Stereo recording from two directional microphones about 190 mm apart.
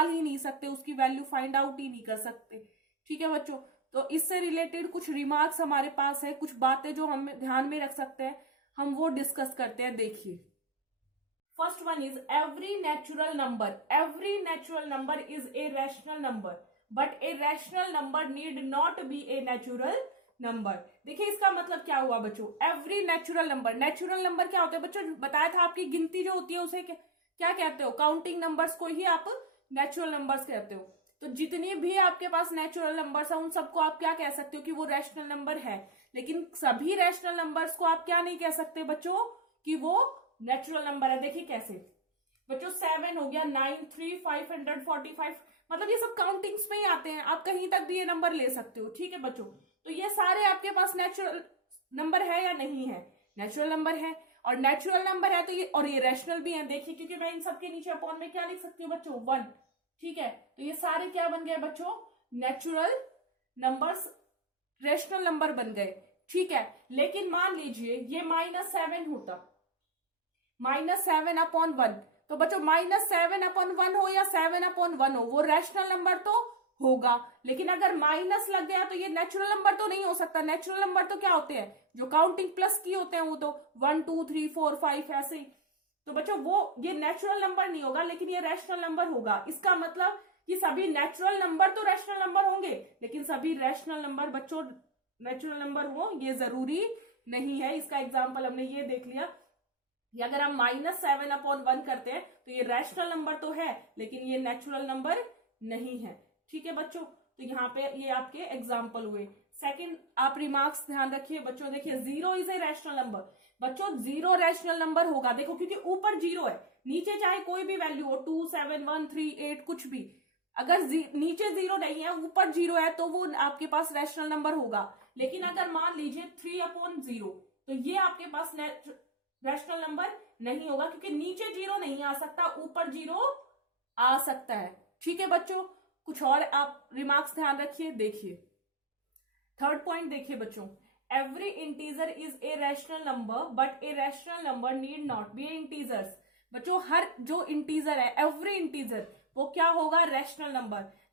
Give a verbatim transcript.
ही नहीं सकते, उसकी वैल्यू फाइंड आउट ही नहीं कर सकते। ठीक है बच्चों, तो इससे रिलेटेड कुछ रिमार्क्स हमारे पास है, कुछ बातें जो हम ध्यान में रख सकते हैं, हम वो डिस्कस करते हैं। देखिए, first one is every natural number, every natural number is a rational number but a rational number need not be a natural number. देखिए इसका मतलब क्या हुआ बच्चों, every natural number, natural number क्या होता है बच्चों, बताया था आपकी गिनती जो होती है उसे क्या, क्या कहते हो, काउंटिंग नंबर्स को ही आप नेचुरल नंबर्स कहते हो। तो जितनी भी आपके पास नेचुरल नंबर्स है उन सबको आप क्या कह सकते हो कि वो रैशनल नंबर है, लेकिन सभी रैशनल नंबर्स को आप क्या नहीं कह सकते बच्चों कि वो नेचुरल नंबर है। देखिए कैसे बच्चों, सेवन हो गया, nine, three, five hundred forty five, मतलब ये सब काउंटिंग्स में ही आते हैं, आप कहीं तक भी ये नंबर ले सकते हो। ठीक है बच्चों, तो ये सारे आपके पास नेचुरल नंबर है या नहीं है, नेचुरल नंबर है, और नेचुरल नंबर है तो ये, और ये रैशनल भी है। देखिए क्योंकि मैं इन सबके नीचे अपॉन में क्या लिख सकती हूँ बच्चों, वन। ठीक है, तो ये सारे क्या बन गए बच्चों, नेचुरल नंबर्स, रैशनल नंबर बन गए। ठीक है, लेकिन मान लीजिए ये माइनस सेवन होता, माइनस सेवन अपॉन वन, तो बच्चों माइनस सेवन अपॉन वन हो या सेवन अपॉन वन हो, वो रैशनल नंबर तो होगा, लेकिन अगर माइनस लग गया तो ये नेचुरल नंबर तो नहीं हो सकता। नेचुरल नंबर तो क्या होते हैं, जो काउंटिंग प्लस की होते हैं, वो तो one two three four five ऐसे ही। तो बच्चों वो ये नेचुरल नंबर नहीं होगा, लेकिन ये रैशनल नंबर होगा। इसका मतलब कि सभी नेचुरल नंबर तो रैशनल नंबर होंगे, लेकिन सभी रैशनल नंबर बच्चों नेचुरल नंबर हो ये जरूरी नहीं है। इसका एग्जाम्पल हमने ये देख लिया कि अगर हम माइनस सेवन अपॉन वन करते हैं तो ये रैशनल नंबर तो है, लेकिन ये नेचुरल नंबर नहीं है। ठीक है बच्चों, तो यहाँ पे ये आपके एग्जाम्पल हुए। सेकंड आप रिमार्क्स ध्यान रखिए बच्चों, देखिए zero is a rational number, बच्चों जीरो रैशनल नंबर होगा। देखो क्योंकि ऊपर जीरो है, नीचे चाहे कोई भी वैल्यू हो, to, seven, one, three, eight, कुछ भी, अगर नीचे जीरो नहीं है ऊपर जीरो है तो वो आपके पास रैशनल नंबर होगा। लेकिन अगर मान लीजिए थ्री अपॉन जीरो, तो ये आपके पास रैशनल नंबर नहीं होगा, क्योंकि नीचे जीरो नहीं आ सकता, ऊपर जीरो आ सकता है। ठीक है बच्चों, कुछ और आप रिमार्क्स ध्यान रखिए। देखिए थर्ड पॉइंट देखिए बच्चों, every integer is a rational number but a rational number need not be A integers. बच्चों हर जो इंटीजर है, एवरी इंटीजर वो क्या होगा, रैशनल नंबर।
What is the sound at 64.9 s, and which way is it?
A woman's voice, 45° right (ahead or behind).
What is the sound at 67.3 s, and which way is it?
A woman's voice, 45° right (ahead or behind).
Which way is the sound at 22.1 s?
45° right (ahead or behind).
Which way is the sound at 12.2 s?
45° right (ahead or behind).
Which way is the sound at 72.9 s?
50° right (ahead or behind).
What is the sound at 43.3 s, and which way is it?
A woman's voice, 45° right (ahead or behind).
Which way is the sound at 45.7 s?
45° right (ahead or behind).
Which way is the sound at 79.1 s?
50° right (ahead or behind).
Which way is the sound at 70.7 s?
45° right (ahead or behind).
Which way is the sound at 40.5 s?
45° right (ahead or behind).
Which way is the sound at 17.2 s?
45° right (ahead or behind).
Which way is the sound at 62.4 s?
45° right (ahead or behind).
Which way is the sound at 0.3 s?
50° right (ahead or behind).